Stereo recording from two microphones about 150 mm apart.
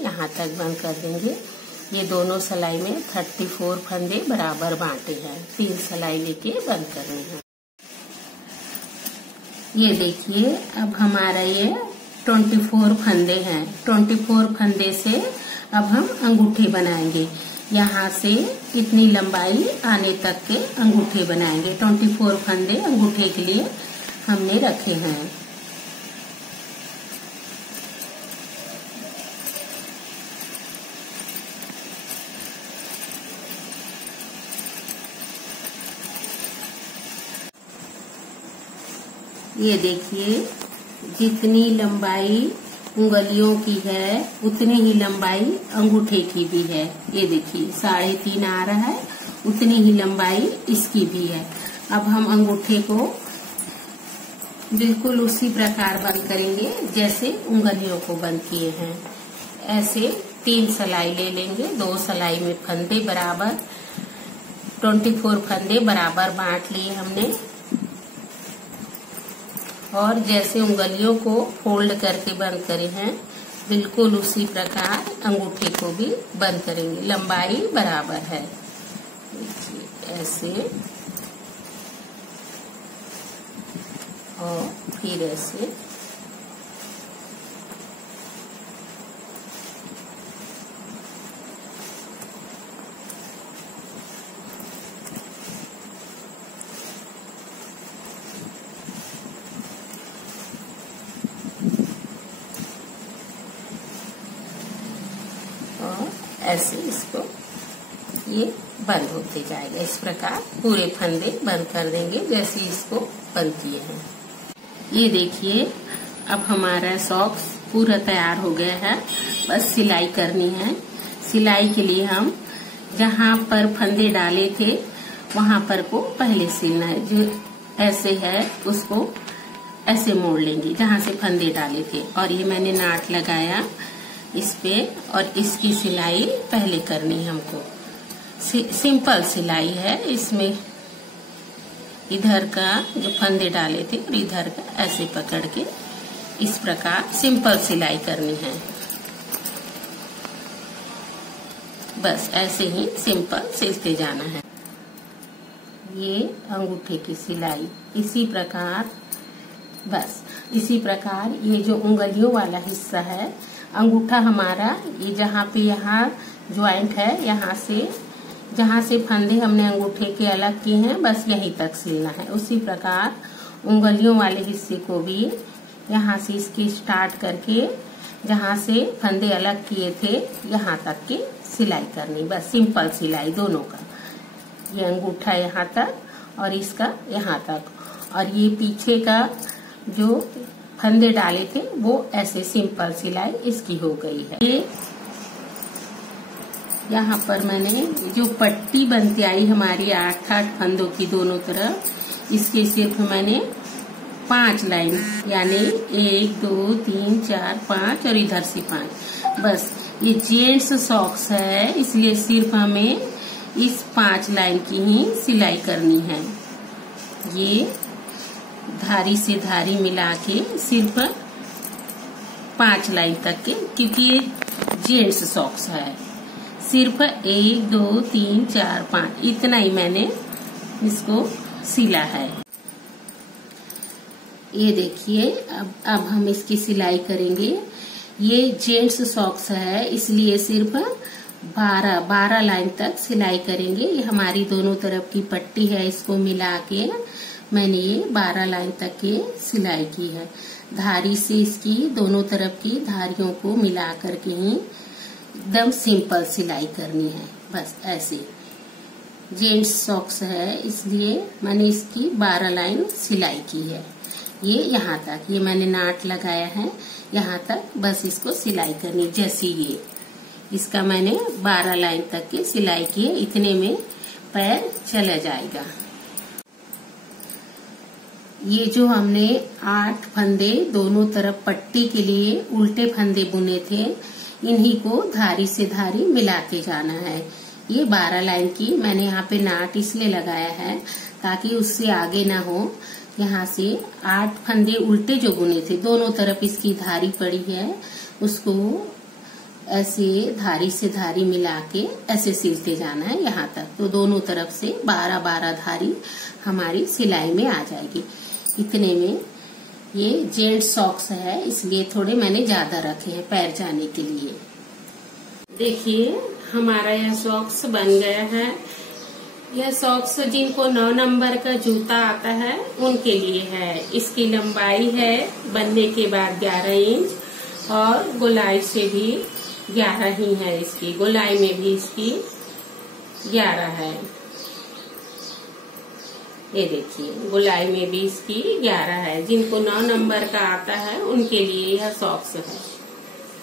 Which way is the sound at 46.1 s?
20° left (ahead or behind).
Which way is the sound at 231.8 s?
20° left (ahead or behind).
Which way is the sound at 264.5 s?
20° left (ahead or behind).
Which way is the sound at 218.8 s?
20° left (ahead or behind).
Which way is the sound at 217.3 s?
20° left (ahead or behind).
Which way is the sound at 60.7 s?
15° left (ahead or behind).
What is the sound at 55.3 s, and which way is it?
A woman's voice, 20° left (ahead or behind).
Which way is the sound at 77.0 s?
15° left (ahead or behind).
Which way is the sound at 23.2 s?
20° left (ahead or behind).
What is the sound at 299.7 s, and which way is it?
A woman's voice, 25° left (ahead or behind).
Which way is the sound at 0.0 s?
15° left (ahead or behind).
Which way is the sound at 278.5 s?
20° left (ahead or behind).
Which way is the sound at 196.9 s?
20° left (ahead or behind).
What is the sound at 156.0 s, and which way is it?
A woman's voice, 15° left (ahead or behind).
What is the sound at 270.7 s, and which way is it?
A woman's voice, 10° left (ahead or behind).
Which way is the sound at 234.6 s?
15° left (ahead or behind).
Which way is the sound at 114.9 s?
15° left (ahead or behind).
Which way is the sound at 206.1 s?
20° left (ahead or behind).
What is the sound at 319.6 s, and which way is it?
Speech, 55° right (ahead or behind).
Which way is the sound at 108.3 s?
15° left (ahead or behind).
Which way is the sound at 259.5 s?
20° left (ahead or behind).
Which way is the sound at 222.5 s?
20° left (ahead or behind).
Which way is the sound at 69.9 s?
10° left (ahead or behind).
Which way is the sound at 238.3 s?
20° left (ahead or behind).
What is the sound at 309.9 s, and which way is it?
A woman's voice, 25° left (ahead or behind).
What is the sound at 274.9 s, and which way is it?
A woman's voice, 15° left (ahead or behind).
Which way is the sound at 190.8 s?
15° left (ahead or behind).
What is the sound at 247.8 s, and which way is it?
A woman's voice, 20° left (ahead or behind).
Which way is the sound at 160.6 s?
20° left (ahead or behind).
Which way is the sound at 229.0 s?
20° left (ahead or behind).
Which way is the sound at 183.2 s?
15° left (ahead or behind).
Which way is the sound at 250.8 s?
25° left (ahead or behind).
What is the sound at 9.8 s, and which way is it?
A woman's voice, 20° left (ahead or behind).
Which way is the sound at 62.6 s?
15° left (ahead or behind).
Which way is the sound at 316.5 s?
45° right (ahead or behind).